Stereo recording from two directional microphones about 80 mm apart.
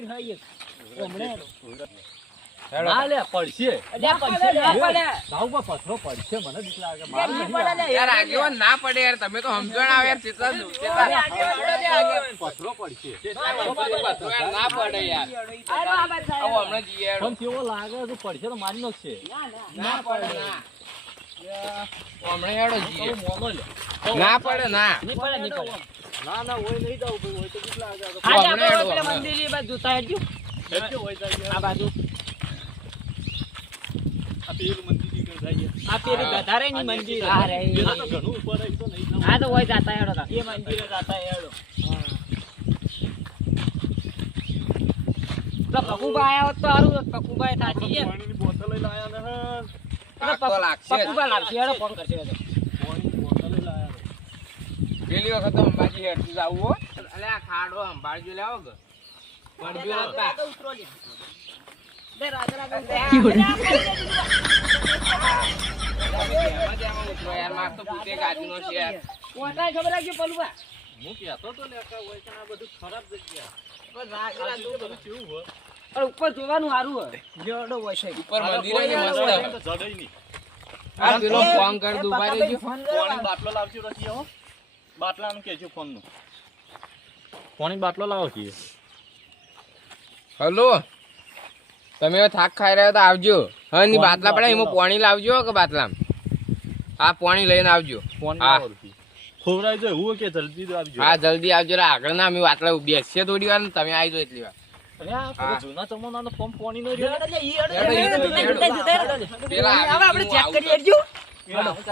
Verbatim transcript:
ના લે પડશે પથરો પડશે મને બીક લાગે યાર આગેવાન ના પડે યાર તમે તો સમજણ આવે યાર ચેતન પથરો પડશે ના પડે યાર હમણાં જઈએ પણ કેવો લાગે તો પડશે તો મારી નાખશે ના પડે ના હમણાં યાર જઈએ ના પડે ના નહીં પડે નહીં પડે ના ના ઓય નહીં જાવ ભાઈ ઓય તો બીક લાગે આ મંદિર એ બાજુ તા હેજો હેજો ઓય જાય આ બાજુ પેલું મંદિર ની જાય આ પેલી ગધારે ની મંદિર આ રે આ તો ઘણું ઉપર આવી તો નહીં આ તો હોય જાતા હેડો તા એ મંદિરે જાતા હેડો હા તો પકુબા આયા હોત તો હારું પકુબા થાજી છે પાણીની બોટલ લઈ લાયા ને આ તો લાગશે પકુબા લાગશે હેડો ફોન કરશે હેડો પાણીની બોટલ લઈ લાયા પેલી વખત તો અંબાજી હેડતું જાવું હો અલે આ ખાડો અંબાજી લાવો ગ પડજો નતા તો ઉતરો લે દે રાજા રાજા મજામાં ઉતરો યાર માર તો પૂતે ગાડીનો છે યાર કોટા ખબર લાગી પલુબા હું કહેતો તો લેકા હોય કે આ બધું ખરાબ જગ્યા પણ રાજા તો બધું કેવું હો અરે ઉપર જોવાનું સારું હે જેડો હોય છે ઉપર મંદિરે ની મસ્ત જડઈ ની આ પેલો ફોન કર દુબારે જો પાણી બાટલો લાવજો રસી હો બાટલાનું કેજો ફોન નું પાણી બાટલો લાવો કે હેલો તમે થાક ખાઈ રહ્યા તો આવજો હા ની બાટલા પડે એમાં પાણી લાવજો કે બાટલામાં આ પાણી લઈને આવજો હા ખોરાઈ જાય હું કે જલ્દી આવજો હા જલ્દી આવજો આગળ ના અમે બાટલા બેસીએ થોડી વાર તમે આવી જાવ એટલી વાર અરે જૂના જમાનાનો પંપ પાણી નો રહ્યો એટલે ઈ અડે પેલા આપણે ચેક કરી લેજો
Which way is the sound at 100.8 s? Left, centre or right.
Left.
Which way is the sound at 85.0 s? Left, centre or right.
Left.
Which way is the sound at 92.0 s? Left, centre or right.
Left.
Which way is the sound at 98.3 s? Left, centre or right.
Centre.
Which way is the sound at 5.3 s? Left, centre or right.
Right.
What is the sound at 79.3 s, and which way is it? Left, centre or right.
Speech, left.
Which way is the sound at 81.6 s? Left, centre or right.
Left.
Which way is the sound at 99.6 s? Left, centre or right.
Right.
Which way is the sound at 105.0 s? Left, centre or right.
Centre.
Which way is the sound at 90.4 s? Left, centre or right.
Left.